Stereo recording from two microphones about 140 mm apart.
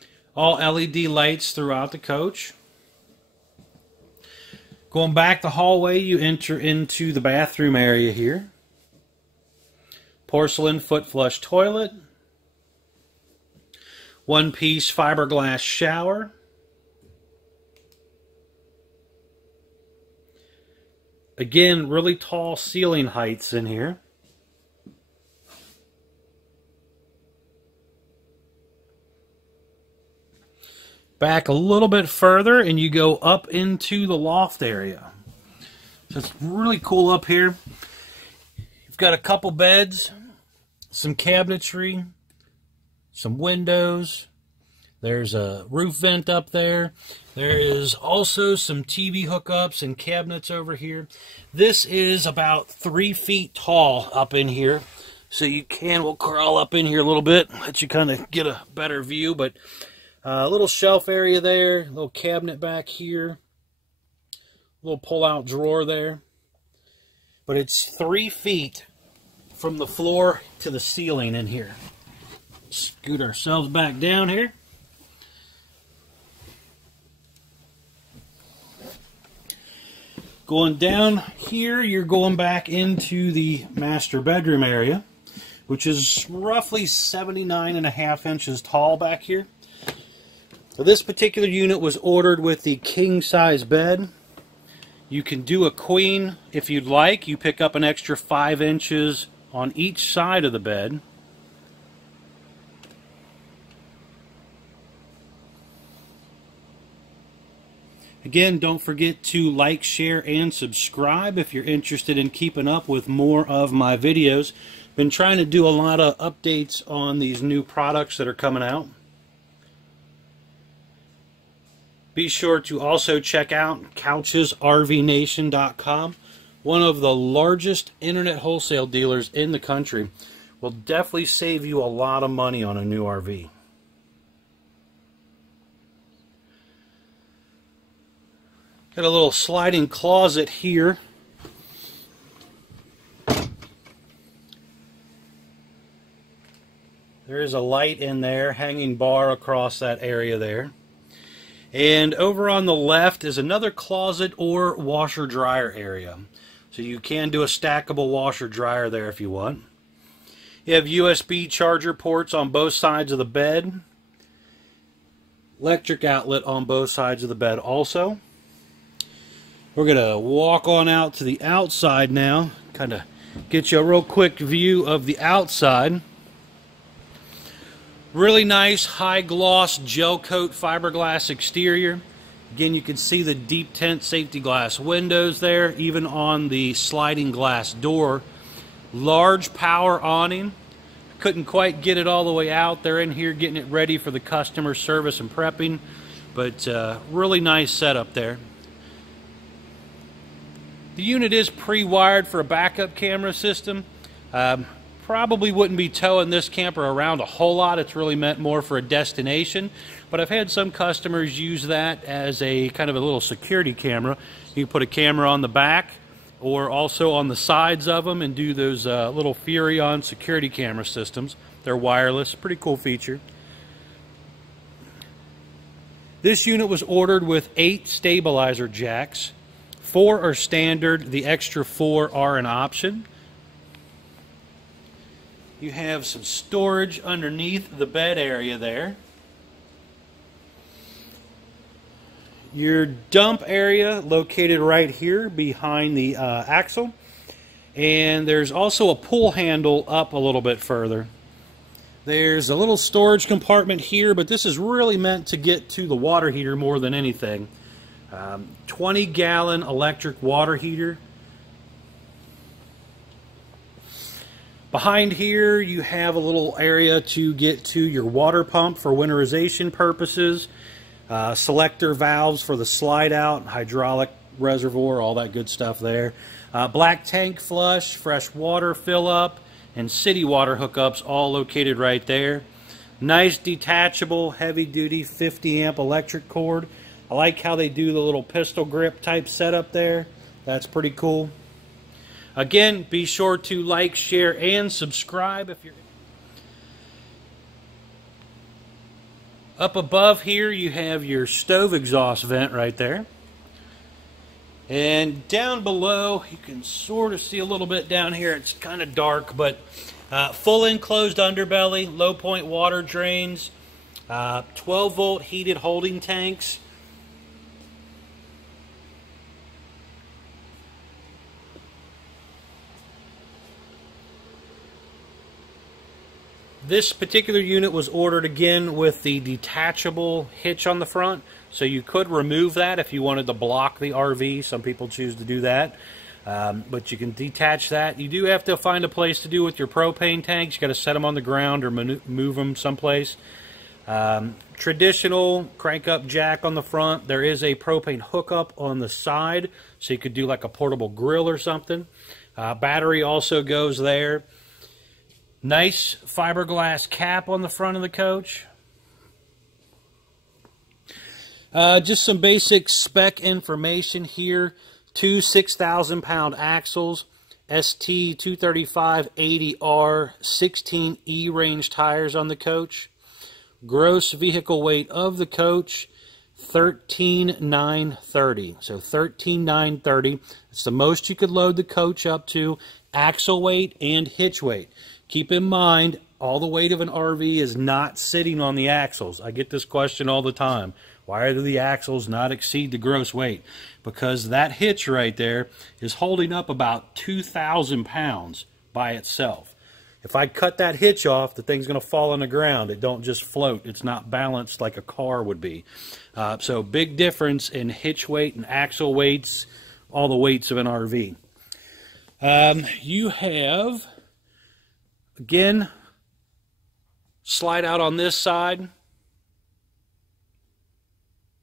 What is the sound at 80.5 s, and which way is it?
Speech, centre (ahead or behind).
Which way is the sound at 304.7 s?
5° right (ahead or behind).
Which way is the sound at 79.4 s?
15° left (ahead or behind).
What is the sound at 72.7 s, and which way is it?
Speech, 30° left (ahead or behind).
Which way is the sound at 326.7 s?
10° right (ahead or behind).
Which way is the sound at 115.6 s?
75° right (ahead or behind).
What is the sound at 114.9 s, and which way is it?
Speech, 40° right (ahead or behind).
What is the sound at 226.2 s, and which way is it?
Speech, 20° right (ahead or behind).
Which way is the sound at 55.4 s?
20° right (ahead or behind).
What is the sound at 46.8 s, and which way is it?
Speech, 40° right (ahead or behind).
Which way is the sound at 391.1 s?
20° right (ahead or behind).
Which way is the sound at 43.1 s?
25° right (ahead or behind).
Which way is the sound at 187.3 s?
Centre (ahead or behind).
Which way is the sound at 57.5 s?
10° left (ahead or behind).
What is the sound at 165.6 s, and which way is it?
Speech, 45° right (ahead or behind).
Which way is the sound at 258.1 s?
15° right (ahead or behind).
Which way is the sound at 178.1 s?
Centre (ahead or behind).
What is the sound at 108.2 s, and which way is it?
Speech, 80° right.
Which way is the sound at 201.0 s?
10° right (ahead or behind).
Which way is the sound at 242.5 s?
20° left (ahead or behind).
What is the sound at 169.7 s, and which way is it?
Speech, 50° right (ahead or behind).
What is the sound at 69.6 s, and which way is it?
Speech, 20° left (ahead or behind).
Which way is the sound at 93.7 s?
30° right (ahead or behind).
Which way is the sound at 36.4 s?
25° right (ahead or behind).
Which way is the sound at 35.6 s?
Centre (ahead or behind).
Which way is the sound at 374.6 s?
35° right (ahead or behind).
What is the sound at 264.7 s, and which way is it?
Speech, 10° right (ahead or behind).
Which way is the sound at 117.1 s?
25° right (ahead or behind).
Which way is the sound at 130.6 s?
10° right (ahead or behind).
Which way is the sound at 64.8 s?
35° right (ahead or behind).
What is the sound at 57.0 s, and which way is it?
Speech, 5° right (ahead or behind).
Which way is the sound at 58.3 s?
5° right (ahead or behind).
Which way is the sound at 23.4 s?
15° right (ahead or behind).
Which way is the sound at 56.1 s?
40° right (ahead or behind).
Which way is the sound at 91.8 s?
20° right (ahead or behind).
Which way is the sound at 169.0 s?
40° right (ahead or behind).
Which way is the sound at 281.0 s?
5° right (ahead or behind).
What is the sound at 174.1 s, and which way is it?
Speech, centre (ahead or behind).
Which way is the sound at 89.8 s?
35° left (ahead or behind).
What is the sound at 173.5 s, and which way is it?
Speech, 15° right (ahead or behind).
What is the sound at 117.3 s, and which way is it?
Speech, 10° right (ahead or behind).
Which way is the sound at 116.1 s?
40° right (ahead or behind).